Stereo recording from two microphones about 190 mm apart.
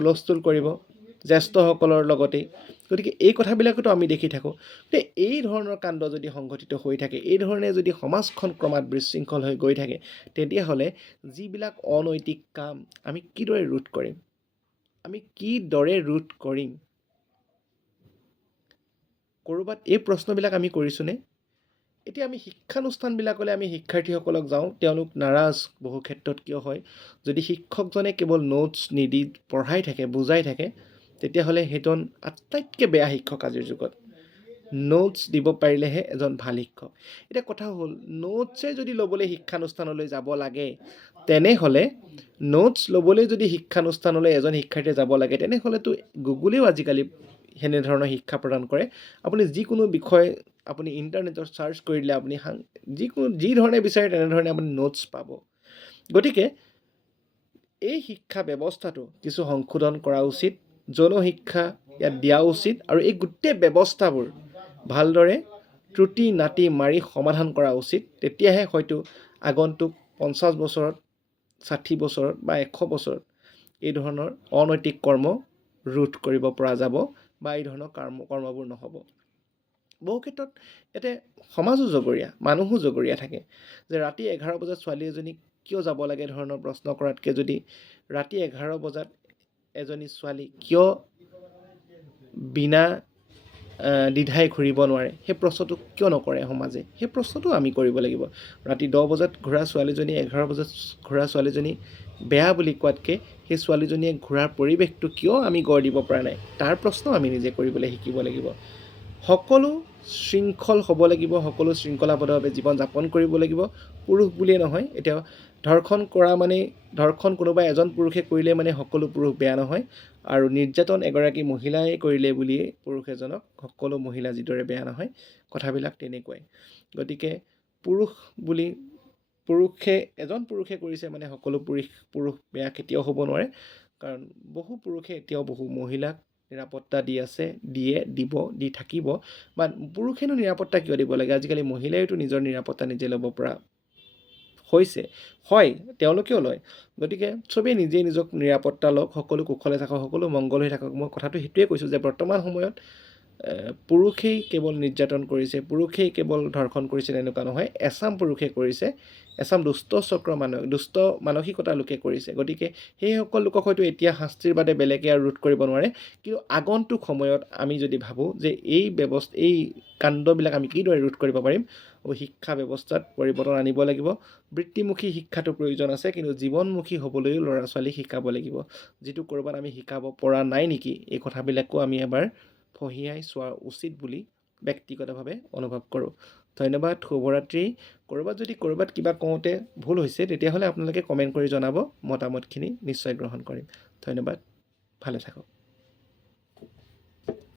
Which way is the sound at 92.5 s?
15° right (ahead or behind).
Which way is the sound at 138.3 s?
20° right (ahead or behind).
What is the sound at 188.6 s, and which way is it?
Speech, 15° right (ahead or behind).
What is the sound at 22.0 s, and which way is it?
A woman's voice, 25° right (ahead or behind).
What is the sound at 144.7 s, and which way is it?
Speech, 15° right (ahead or behind).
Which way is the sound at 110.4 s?
15° right (ahead or behind).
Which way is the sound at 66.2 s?
15° right (ahead or behind).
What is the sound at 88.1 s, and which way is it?
Speech, 20° right (ahead or behind).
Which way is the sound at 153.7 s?
20° right (ahead or behind).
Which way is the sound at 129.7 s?
15° right (ahead or behind).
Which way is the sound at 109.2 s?
20° right (ahead or behind).